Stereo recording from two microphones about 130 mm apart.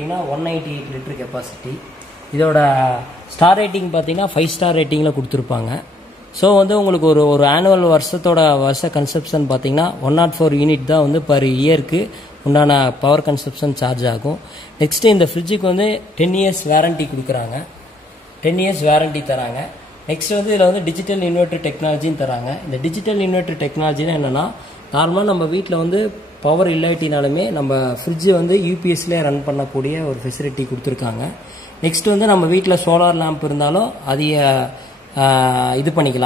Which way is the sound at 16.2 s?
70° left (ahead or behind).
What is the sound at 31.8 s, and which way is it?
A man's voice, 25° left (ahead or behind).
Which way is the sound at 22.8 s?
55° left (ahead or behind).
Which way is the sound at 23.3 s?
40° left (ahead or behind).